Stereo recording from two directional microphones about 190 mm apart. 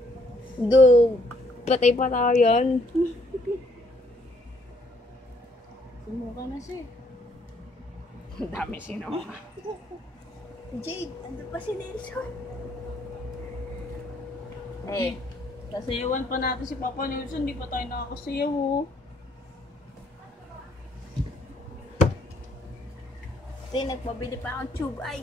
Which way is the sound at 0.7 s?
35° left (ahead or behind).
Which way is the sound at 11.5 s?
5° left (ahead or behind).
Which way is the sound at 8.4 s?
10° left (ahead or behind).